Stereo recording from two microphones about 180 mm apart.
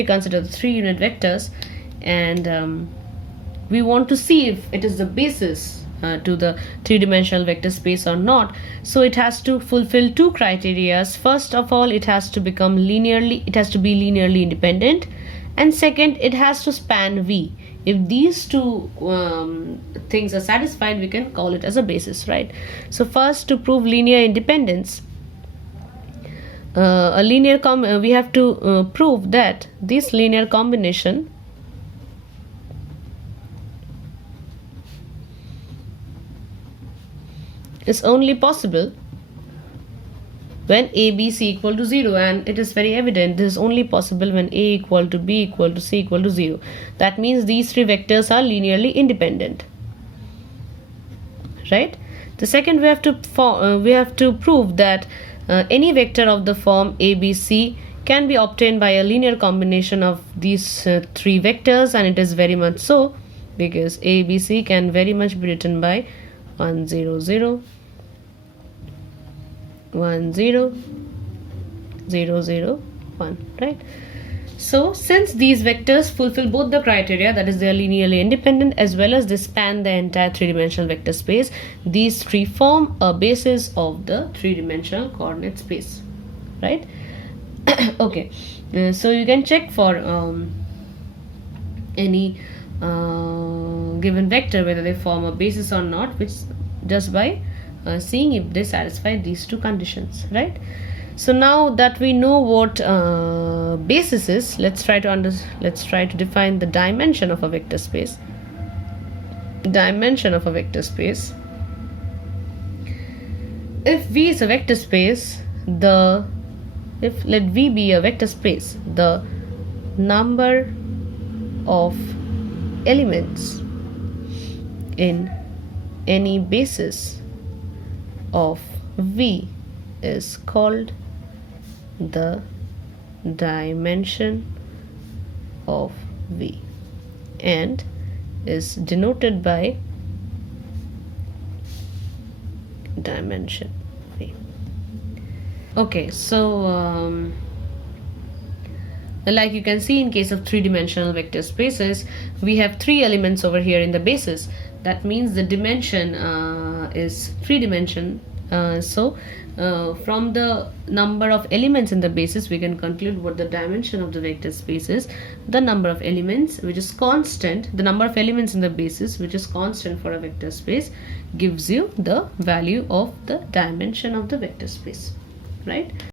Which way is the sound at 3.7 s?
45° right (ahead or behind).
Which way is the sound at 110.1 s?
50° right (ahead or behind).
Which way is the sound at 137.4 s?
50° right (ahead or behind).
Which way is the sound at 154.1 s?
45° right (ahead or behind).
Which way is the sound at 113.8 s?
55° right (ahead or behind).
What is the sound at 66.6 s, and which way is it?
Speech, 45° right (ahead or behind).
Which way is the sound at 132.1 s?
45° right (ahead or behind).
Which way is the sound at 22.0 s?
45° right (ahead or behind).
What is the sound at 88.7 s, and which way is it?
Speech, 40° right (ahead or behind).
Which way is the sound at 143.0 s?
50° right (ahead or behind).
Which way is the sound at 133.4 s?
45° right (ahead or behind).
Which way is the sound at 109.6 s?
50° right (ahead or behind).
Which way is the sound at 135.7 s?
45° right (ahead or behind).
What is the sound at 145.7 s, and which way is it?
A woman's voice, 50° right (ahead or behind).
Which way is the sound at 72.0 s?
45° right (ahead or behind).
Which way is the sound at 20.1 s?
50° right (ahead or behind).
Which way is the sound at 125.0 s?
50° right (ahead or behind).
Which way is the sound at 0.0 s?
45° right (ahead or behind).